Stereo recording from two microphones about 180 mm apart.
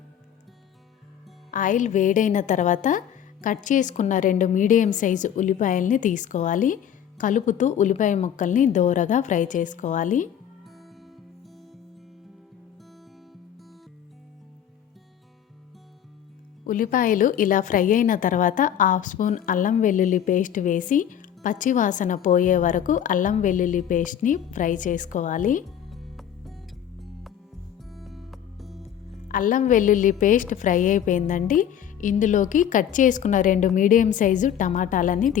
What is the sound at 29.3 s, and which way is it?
A woman's voice, 50° left (ahead or behind).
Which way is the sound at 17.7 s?
50° left (ahead or behind).